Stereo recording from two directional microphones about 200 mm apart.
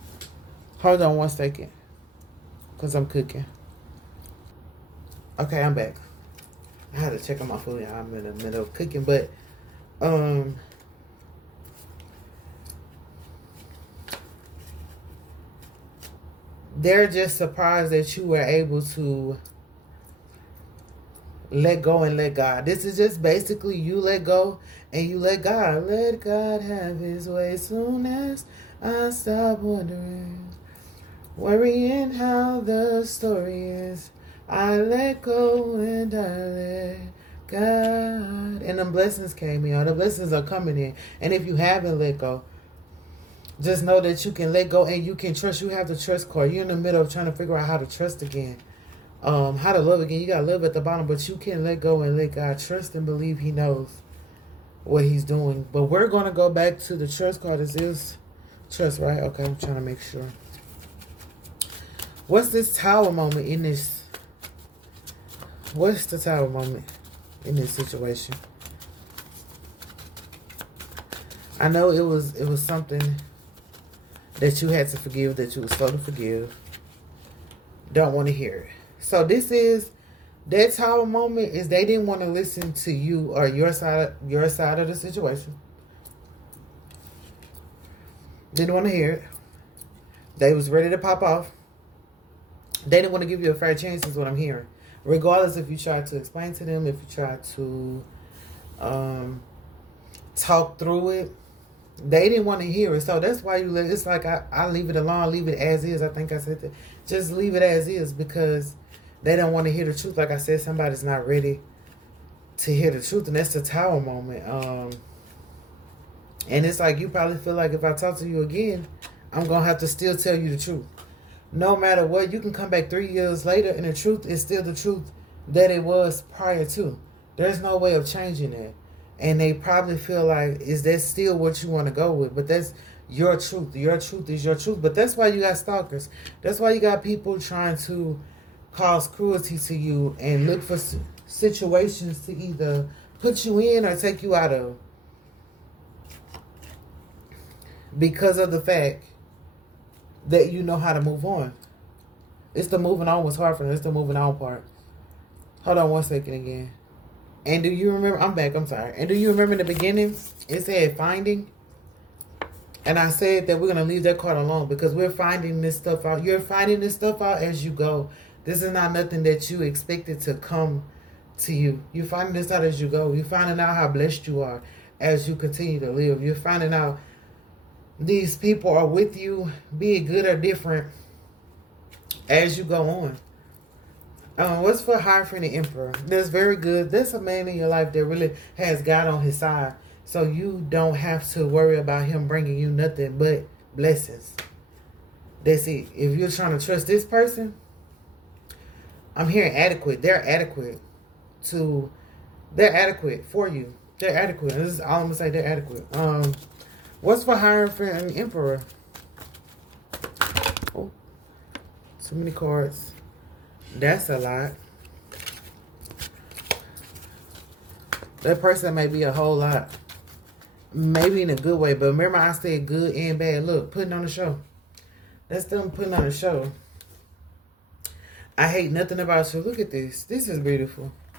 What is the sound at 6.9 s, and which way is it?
Speech, 40° right (ahead or behind).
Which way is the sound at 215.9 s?
45° right (ahead or behind).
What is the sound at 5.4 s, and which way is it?
Speech, 35° right (ahead or behind).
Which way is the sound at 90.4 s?
40° right (ahead or behind).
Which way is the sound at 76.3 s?
30° right (ahead or behind).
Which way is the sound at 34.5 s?
40° right (ahead or behind).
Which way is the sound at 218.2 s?
35° right (ahead or behind).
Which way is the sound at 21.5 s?
40° right (ahead or behind).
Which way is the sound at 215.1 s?
50° right (ahead or behind).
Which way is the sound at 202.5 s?
40° right (ahead or behind).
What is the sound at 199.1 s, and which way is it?
Speech, 45° right (ahead or behind).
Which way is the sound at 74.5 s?
35° right (ahead or behind).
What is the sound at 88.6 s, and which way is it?
Speech, 45° right (ahead or behind).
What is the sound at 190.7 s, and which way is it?
Speech, 45° right (ahead or behind).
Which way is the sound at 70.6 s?
25° right (ahead or behind).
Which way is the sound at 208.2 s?
35° right (ahead or behind).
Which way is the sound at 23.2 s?
40° right (ahead or behind).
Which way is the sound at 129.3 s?
40° right (ahead or behind).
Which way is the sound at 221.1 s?
35° right (ahead or behind).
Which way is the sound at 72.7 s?
25° right (ahead or behind).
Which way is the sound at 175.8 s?
40° right (ahead or behind).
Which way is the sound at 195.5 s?
45° right (ahead or behind).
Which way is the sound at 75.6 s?
20° right (ahead or behind).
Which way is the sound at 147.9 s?
40° right (ahead or behind).